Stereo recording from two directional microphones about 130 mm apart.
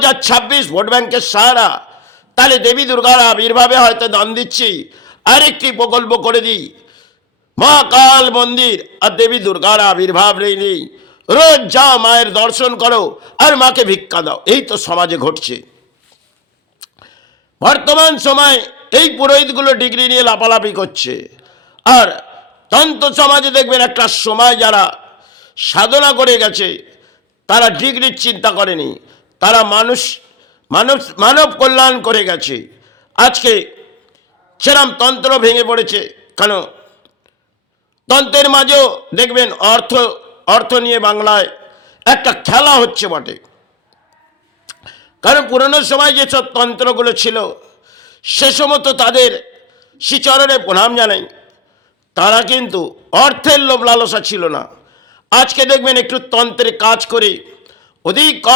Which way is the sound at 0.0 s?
30° left (ahead or behind).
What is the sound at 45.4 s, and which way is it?
A man's voice, 20° left (ahead or behind).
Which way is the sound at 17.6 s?
30° left (ahead or behind).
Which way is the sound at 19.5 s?
25° left (ahead or behind).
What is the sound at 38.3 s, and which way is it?
A man's voice, 25° left (ahead or behind).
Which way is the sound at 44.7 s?
30° left (ahead or behind).